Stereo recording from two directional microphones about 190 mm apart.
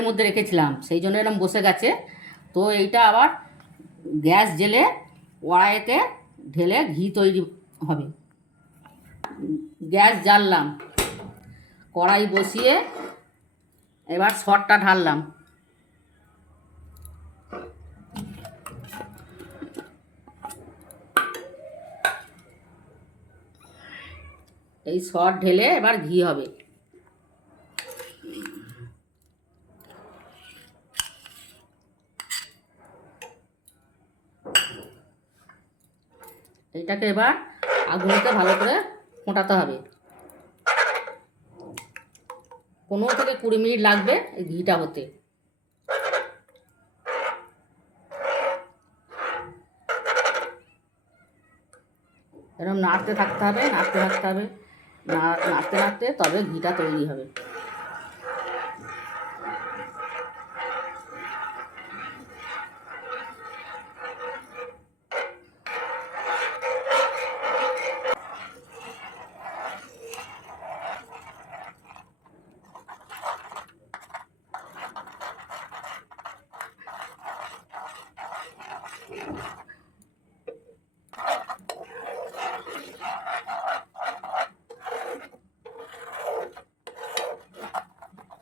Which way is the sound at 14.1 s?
15° right (ahead or behind).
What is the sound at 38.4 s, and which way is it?
Speech, 20° right (ahead or behind).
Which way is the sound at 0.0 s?
30° right (ahead or behind).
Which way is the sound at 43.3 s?
25° right (ahead or behind).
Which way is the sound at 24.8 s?
25° right (ahead or behind).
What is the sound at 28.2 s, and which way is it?
Cutlery, 20° right (ahead or behind).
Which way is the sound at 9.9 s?
25° right (ahead or behind).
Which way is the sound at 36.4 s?
15° right (ahead or behind).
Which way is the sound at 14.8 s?
10° left (ahead or behind).